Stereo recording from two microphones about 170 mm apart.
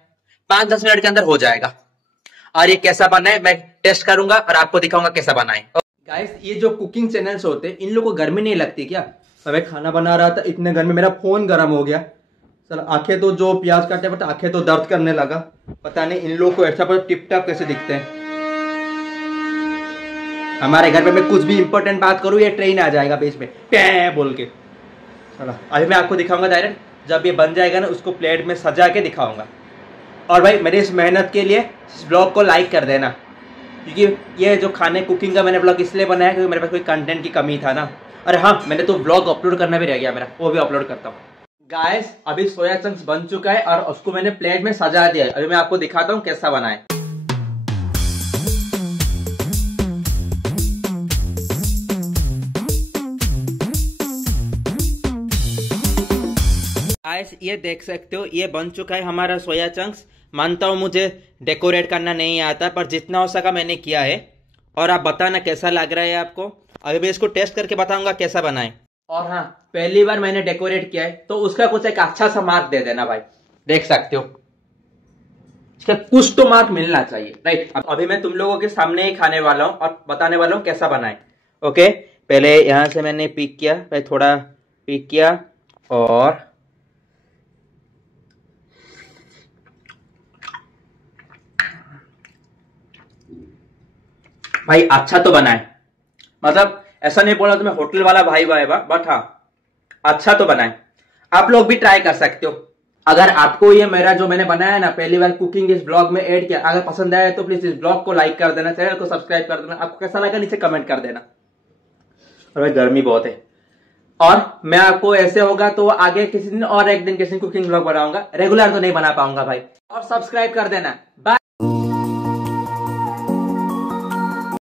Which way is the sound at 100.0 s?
10° right (ahead or behind).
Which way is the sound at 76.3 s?
20° right (ahead or behind).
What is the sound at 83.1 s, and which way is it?
Speech, 5° right (ahead or behind).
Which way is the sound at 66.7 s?
5° right (ahead or behind).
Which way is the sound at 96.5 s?
15° right (ahead or behind).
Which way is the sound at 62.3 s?
5° right (ahead or behind).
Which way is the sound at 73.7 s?
10° left (ahead or behind).